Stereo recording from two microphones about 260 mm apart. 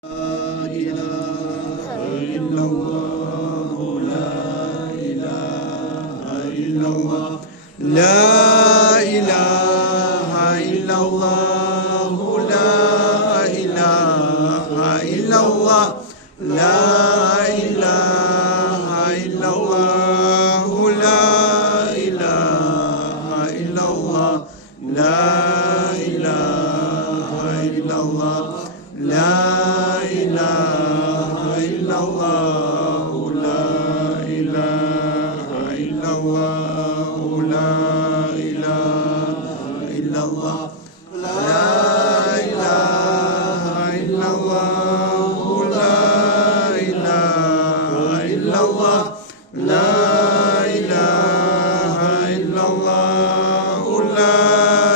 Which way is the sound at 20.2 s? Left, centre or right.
Left.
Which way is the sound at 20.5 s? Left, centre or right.
Left.